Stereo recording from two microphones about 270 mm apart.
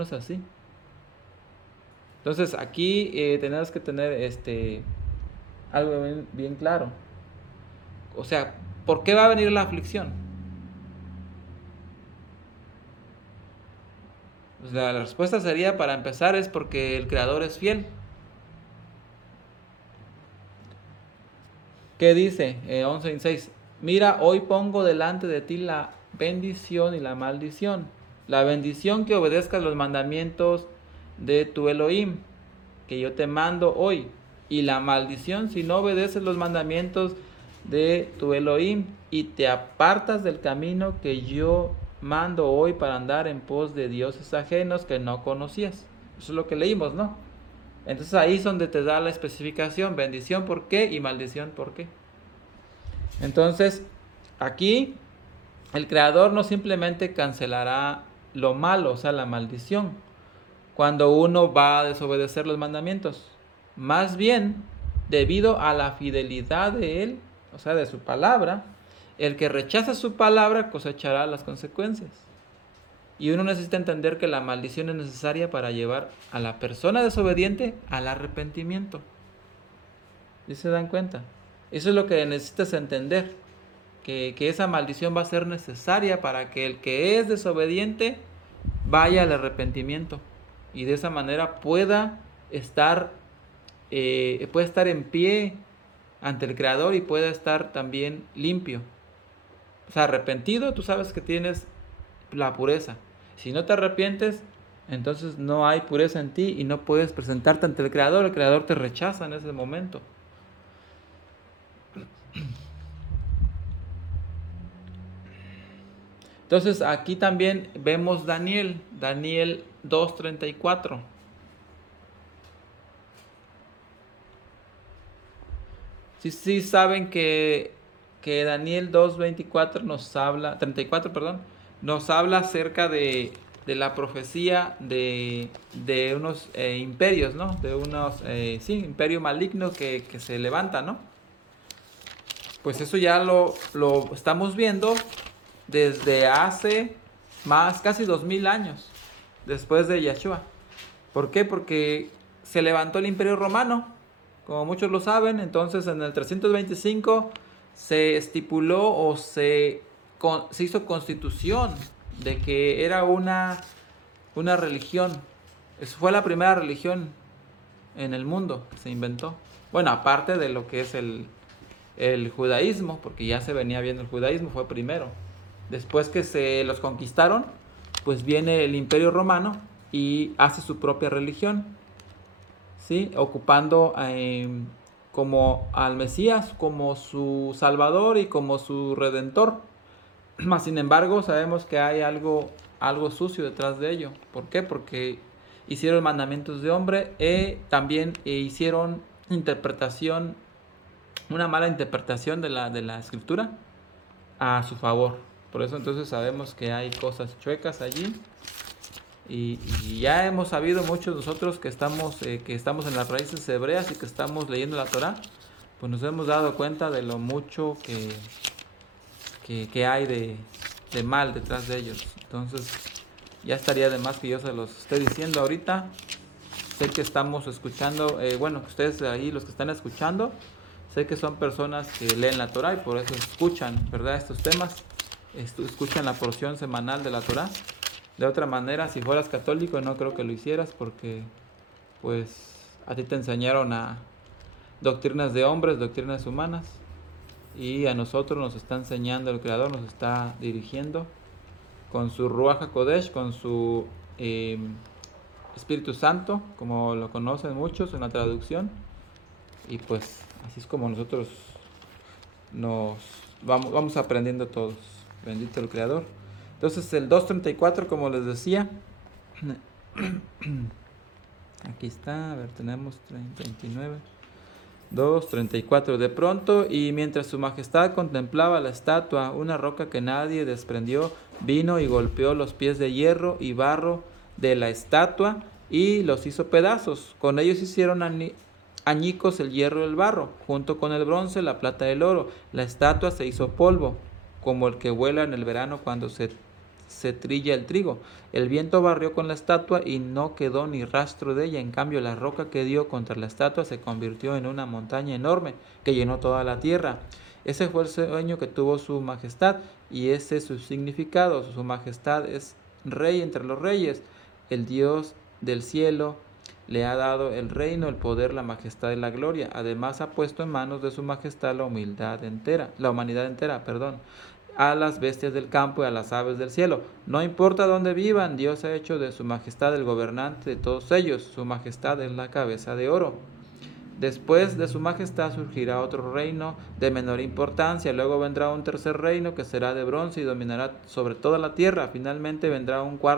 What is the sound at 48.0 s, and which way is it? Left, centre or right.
Speech, centre.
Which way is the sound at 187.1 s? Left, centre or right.
Left.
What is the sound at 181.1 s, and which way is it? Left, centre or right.
Speech, centre.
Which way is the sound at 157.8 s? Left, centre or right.
Centre.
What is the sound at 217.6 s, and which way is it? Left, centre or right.
Speech, centre.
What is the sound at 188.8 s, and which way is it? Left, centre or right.
Speech, left.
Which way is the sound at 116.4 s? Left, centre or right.
Centre.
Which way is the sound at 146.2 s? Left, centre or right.
Centre.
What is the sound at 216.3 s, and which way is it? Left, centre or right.
Speech, left.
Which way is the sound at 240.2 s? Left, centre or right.
Centre.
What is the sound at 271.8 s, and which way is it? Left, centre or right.
Speech, centre.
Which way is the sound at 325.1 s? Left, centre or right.
Centre.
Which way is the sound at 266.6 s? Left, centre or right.
Centre.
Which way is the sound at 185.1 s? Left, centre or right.
Left.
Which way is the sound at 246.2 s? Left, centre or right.
Left.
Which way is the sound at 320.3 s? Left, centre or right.
Centre.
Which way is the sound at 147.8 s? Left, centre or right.
Centre.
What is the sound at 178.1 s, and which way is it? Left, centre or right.
Speech, centre.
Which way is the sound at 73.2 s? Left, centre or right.
Centre.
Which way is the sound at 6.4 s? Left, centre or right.
Centre.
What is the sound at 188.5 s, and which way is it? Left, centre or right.
A man's voice, centre.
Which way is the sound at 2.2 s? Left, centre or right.
Centre.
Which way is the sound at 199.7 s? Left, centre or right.
Left.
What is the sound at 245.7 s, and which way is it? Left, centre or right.
Speech, centre.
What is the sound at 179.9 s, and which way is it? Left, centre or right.
Speech, centre.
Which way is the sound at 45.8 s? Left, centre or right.
Centre.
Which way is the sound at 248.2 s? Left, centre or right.
Left.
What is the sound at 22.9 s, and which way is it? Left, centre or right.
Speech, centre.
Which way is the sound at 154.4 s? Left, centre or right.
Left.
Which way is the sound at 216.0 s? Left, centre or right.
Centre.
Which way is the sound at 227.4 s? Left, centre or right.
Left.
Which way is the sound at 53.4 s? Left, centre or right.
Centre.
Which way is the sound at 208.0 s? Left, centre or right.
Right.